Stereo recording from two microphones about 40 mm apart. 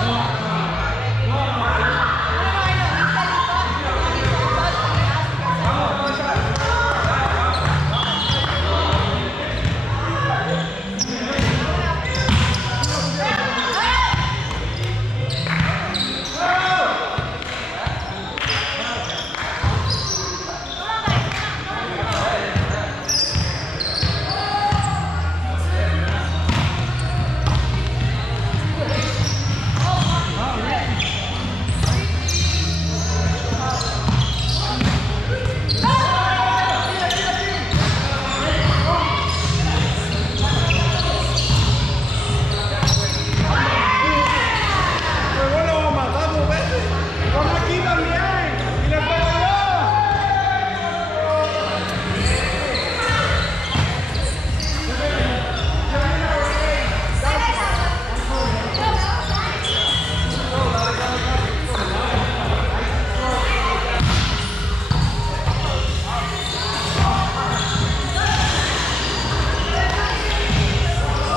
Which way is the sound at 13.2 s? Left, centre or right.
Right.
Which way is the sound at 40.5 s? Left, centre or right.
Right.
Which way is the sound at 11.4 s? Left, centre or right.
Centre.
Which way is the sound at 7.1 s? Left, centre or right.
Right.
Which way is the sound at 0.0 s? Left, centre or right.
Centre.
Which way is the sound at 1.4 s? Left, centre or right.
Right.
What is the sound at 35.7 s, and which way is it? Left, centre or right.
Basketball bounce, centre.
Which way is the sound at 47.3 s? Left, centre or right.
Centre.